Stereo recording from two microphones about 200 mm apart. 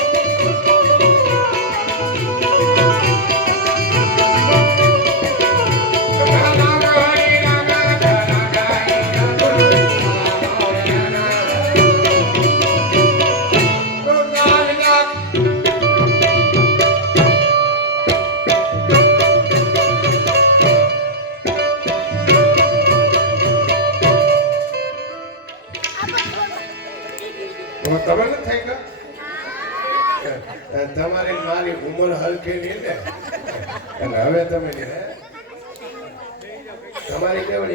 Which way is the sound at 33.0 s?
45° right (ahead or behind).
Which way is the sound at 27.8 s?
45° left (ahead or behind).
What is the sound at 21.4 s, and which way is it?
Tabla, 55° right (ahead or behind).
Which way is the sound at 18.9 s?
60° right (ahead or behind).